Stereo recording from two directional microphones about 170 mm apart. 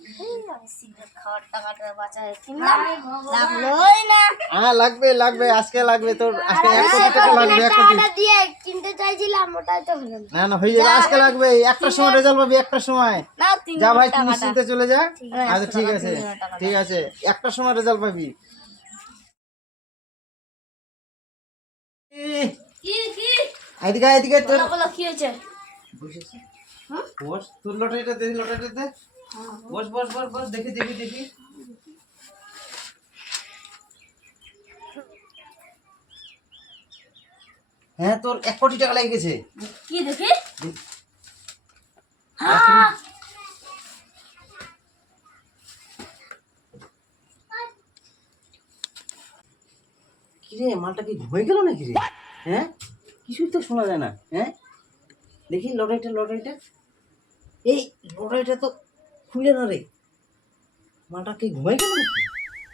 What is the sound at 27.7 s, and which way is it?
Speech, 30° right (ahead or behind).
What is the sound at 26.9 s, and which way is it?
A man's voice, 15° right (ahead or behind).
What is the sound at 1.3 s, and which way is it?
A woman's voice, 25° right (ahead or behind).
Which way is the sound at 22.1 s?
10° right (ahead or behind).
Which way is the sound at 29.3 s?
5° right (ahead or behind).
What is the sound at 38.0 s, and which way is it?
Speech, 20° right (ahead or behind).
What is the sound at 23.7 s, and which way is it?
A man's voice, 15° right (ahead or behind).